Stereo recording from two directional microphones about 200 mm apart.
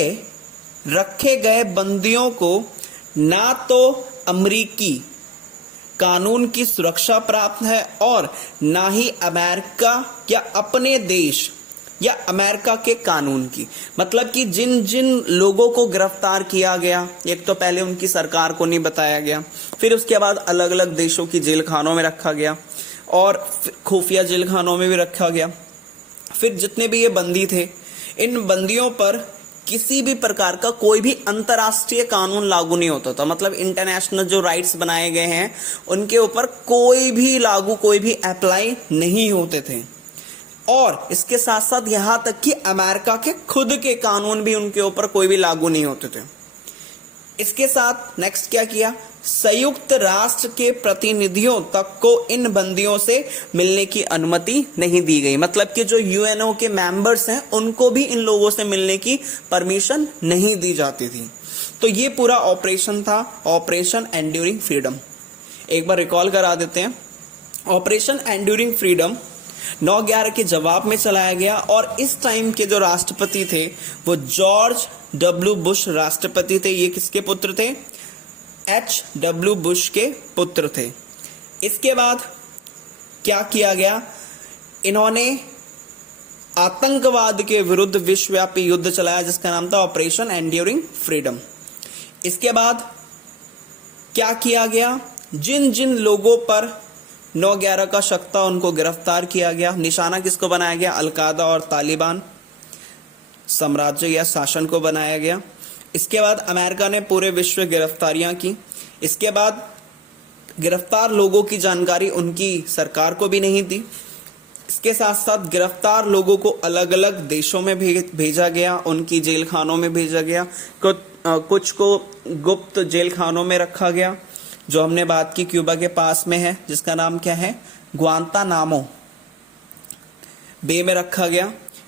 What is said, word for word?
रखे गए बंदियों को ना तो अमेरिकी कानून की सुरक्षा प्राप्त है और ना ही अमेरिका या अपने देश या अमेरिका के कानून की। मतलब कि जिन जिन लोगों को गिरफ्तार किया गया, एक तो पहले उनकी सरकार को नहीं बताया गया, फिर उसके बाद अलग अलग देशों की जेल खानों में रखा गया और खुफिया जेल खानों में भी रखा गया। फिर जितने भी ये बंदी थे, इन बंदियों पर किसी भी प्रकार का कोई भी अंतर्राष्ट्रीय कानून लागू नहीं होता था। मतलब इंटरनेशनल जो राइट्स बनाए गए हैं उनके ऊपर कोई भी लागू, कोई भी अप्लाई नहीं होते थे। और इसके साथ साथ यहां तक कि अमेरिका के खुद के कानून भी उनके ऊपर कोई भी लागू नहीं होते थे। इसके साथ नेक्स्ट क्या किया, संयुक्त राष्ट्र के प्रतिनिधियों तक को इन बंदियों से मिलने की अनुमति नहीं दी गई। मतलब कि जो यूएनओ के मेंबर्स हैं उनको भी इन लोगों से मिलने की परमिशन नहीं दी जाती थी। तो ये पूरा ऑपरेशन था, ऑपरेशन एंड्यूरिंग फ्रीडम। एक बार रिकॉल करा देते हैं। ऑपरेशन एंड्यूरिंग फ्रीडम नौ ग्यारह के जवाब में चलाया गया और इस टाइम के जो राष्ट्रपति थे वो जॉर्ज डब्ल्यू बुश राष्ट्रपति थे। ये किसके पुत्र थे? एच डब्ल्यू बुश के पुत्र थे। इसके बाद क्या किया गया, इन्होंने आतंकवाद के विरुद्ध विश्वव्यापी युद्ध चलाया जिसका नाम था ऑपरेशन एंड्यूरिंग फ्रीडम। इसके बाद क्या किया गया, जिन जिन लोगों पर नौ ग्यारह का शक था उनको गिरफ्तार किया गया। निशाना किसको बनाया गया? अलकायदा और तालिबान साम्राज्य या शासन को बनाया गया। इसके बाद अमेरिका ने पूरे विश्व गिरफ्तारियां की। इसके बाद गिरफ्तार लोगों की जानकारी उनकी सरकार को भी नहीं दी। इसके साथ साथ गिरफ्तार लोगों को अलग अलग देशों में भेजा गया, उनकी जेल खानों में भेजा गया। कुछ को गुप्त जेल खानों में रखा गया, जो हमने बात की क्यूबा के पास में है जिसका नाम क्या है? ग्वांतानामो बे में रखा गया।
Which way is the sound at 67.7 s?
35° right (ahead or behind).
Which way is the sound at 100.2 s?
5° right (ahead or behind).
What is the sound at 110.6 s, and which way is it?
Speech, 30° right (ahead or behind).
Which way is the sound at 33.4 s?
10° right (ahead or behind).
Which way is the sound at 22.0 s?
10° right (ahead or behind).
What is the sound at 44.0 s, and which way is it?
Speech, 15° right (ahead or behind).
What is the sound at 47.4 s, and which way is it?
Speech, 30° right (ahead or behind).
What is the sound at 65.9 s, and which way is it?
A man's voice, 25° right (ahead or behind).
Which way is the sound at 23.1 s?
25° right (ahead or behind).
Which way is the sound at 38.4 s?
25° right (ahead or behind).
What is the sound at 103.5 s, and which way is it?
Speech, 30° right (ahead or behind).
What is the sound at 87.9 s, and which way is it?
Speech, 25° right (ahead or behind).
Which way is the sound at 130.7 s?
25° right (ahead or behind).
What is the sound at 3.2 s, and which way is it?
Speech, 30° right (ahead or behind).